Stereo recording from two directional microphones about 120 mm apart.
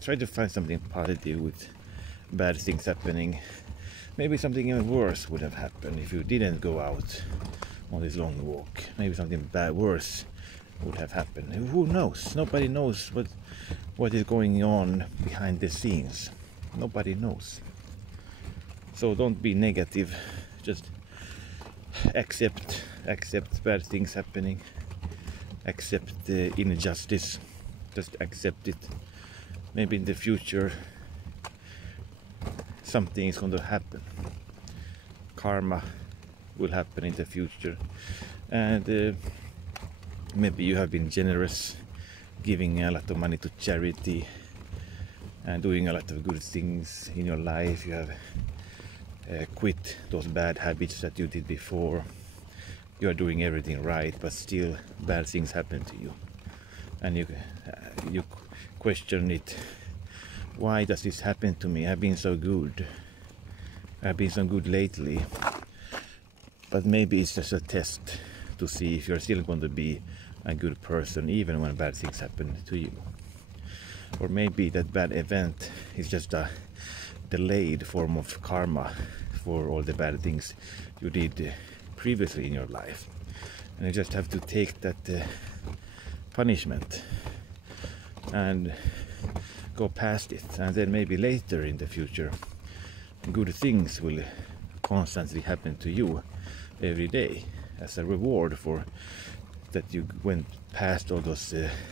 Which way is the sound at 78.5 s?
35° right (ahead or behind).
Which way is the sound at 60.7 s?
40° right (ahead or behind).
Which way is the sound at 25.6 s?
35° right (ahead or behind).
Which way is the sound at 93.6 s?
40° right (ahead or behind).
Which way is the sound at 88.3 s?
40° right (ahead or behind).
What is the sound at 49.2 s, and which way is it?
Speech, 40° right (ahead or behind).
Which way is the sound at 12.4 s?
40° right (ahead or behind).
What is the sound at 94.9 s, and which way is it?
Speech, 50° right (ahead or behind).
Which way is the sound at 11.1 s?
30° right (ahead or behind).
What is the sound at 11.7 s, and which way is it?
Speech, 65° right (ahead or behind).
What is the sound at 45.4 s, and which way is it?
Speech, 40° right (ahead or behind).